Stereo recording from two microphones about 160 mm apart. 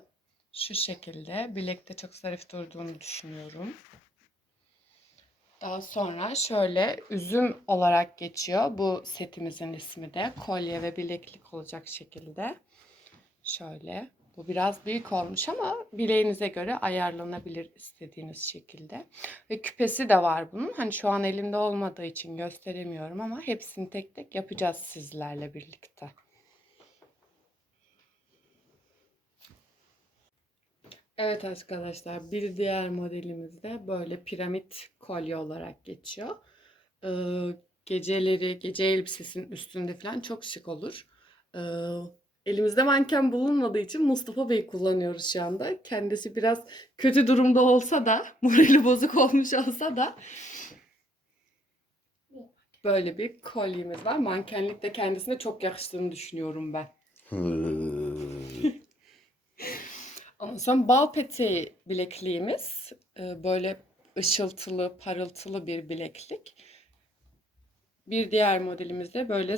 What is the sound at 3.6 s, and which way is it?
Speech, 20° left (ahead or behind).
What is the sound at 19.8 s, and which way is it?
A woman's voice, 10° right (ahead or behind).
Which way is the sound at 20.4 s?
5° left (ahead or behind).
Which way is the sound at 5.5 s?
55° left (ahead or behind).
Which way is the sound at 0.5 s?
35° left (ahead or behind).